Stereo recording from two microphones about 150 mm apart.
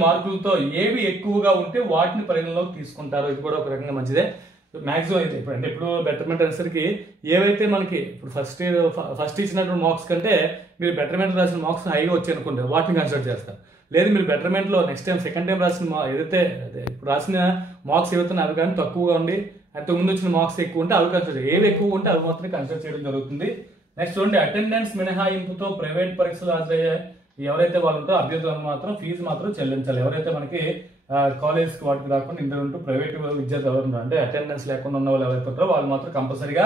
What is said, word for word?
మార్కులతో ఏవి ఎక్కువగా ఉంటే వాటిని పరిగణలోకి తీసుకుంటారు. ఇది కూడా ఒక రకంగా మంచిదే. మ్యాక్సిమం అయితే ఇప్పుడు అంటే ఇప్పుడు బెటర్మెంట్ అనేసరికి ఏవైతే మనకి ఇప్పుడు ఫస్ట్ ఇయర్ ఫస్ట్ ఇచ్చినటువంటి మార్క్స్ కంటే మీరు బెటర్మెంట్ రాసిన మార్క్స్ హైగా వచ్చి అనుకుంటారు, వాటిని కన్సిడర్ చేస్తారు. లేదు మీరు బెటర్మెంట్లో నెక్స్ట్ టైం సెకండ్ టైం రాసిన ఏదైతే ఇప్పుడు రాసిన మార్క్స్ ఏవైతే అవి కానీ తక్కువగా ఉండి అంతకు ముందు వచ్చిన మార్క్స్ ఎక్కువ ఉంటే అవి కన్సిడర్, ఏవి ఎక్కువ ఉంటే అవి మాత్రమే కన్సిడర్ చేయడం జరుగుతుంది. నెక్స్ట్ చూడండి, అటెండెన్స్ మినహాయింపుతో ప్రైవేట్ పరీక్షలు హాజరయ్యే ఎవరైతే వాళ్ళు ఉంటారో అభ్యర్థులను మాత్రం ఫీజు మాత్రం చెల్లించాలి. ఎవరైతే మనకి కాలేజ్కి వాటికి రాకుండా ఇంటర్ ఉంటూ ప్రైవేట్ విద్యార్థులు ఎవరు అంటే అటెండెన్స్ లేకుండా ఉన్న వాళ్ళు ఎవరైతే ఉంటారో వాళ్ళు మాత్రం కంపల్సరీగా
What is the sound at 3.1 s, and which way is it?
A man's voice, 10° right (ahead or behind).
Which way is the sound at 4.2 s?
20° right (ahead or behind).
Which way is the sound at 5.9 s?
15° right (ahead or behind).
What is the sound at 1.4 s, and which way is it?
A man's voice, 10° right (ahead or behind).